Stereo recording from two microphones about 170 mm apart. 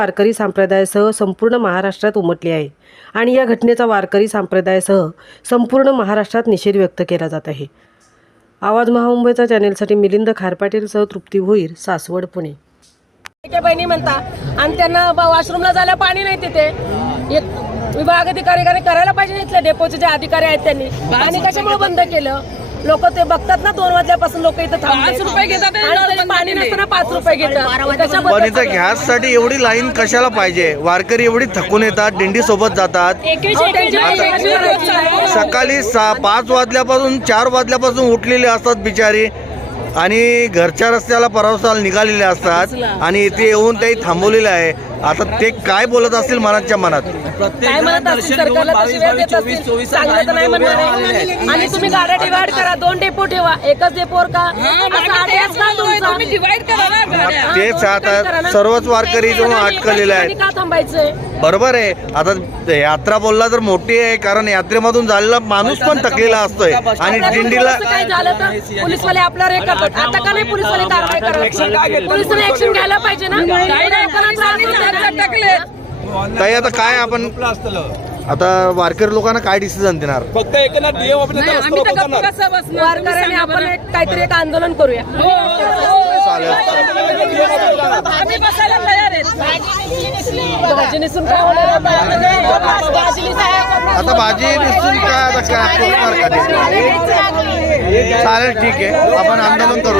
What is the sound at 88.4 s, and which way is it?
Speech, 65° right (ahead or behind).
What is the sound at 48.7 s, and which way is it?
Speech, 90° right.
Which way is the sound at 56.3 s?
70° right (ahead or behind).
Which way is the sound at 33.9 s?
75° right (ahead or behind).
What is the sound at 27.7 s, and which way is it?
Speech, 35° right (ahead or behind).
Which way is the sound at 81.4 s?
70° right (ahead or behind).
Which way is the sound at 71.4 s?
25° left (ahead or behind).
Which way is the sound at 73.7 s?
90° right.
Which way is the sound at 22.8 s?
10° right (ahead or behind).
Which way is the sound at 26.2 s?
5° right (ahead or behind).